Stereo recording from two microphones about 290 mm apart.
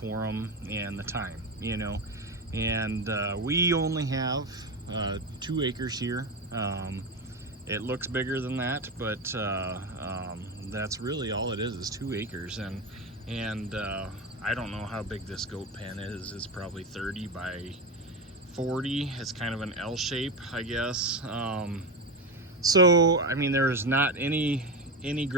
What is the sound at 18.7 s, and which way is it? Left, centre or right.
Speech, centre.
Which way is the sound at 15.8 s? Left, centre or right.
Centre.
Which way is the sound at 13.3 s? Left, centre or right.
Centre.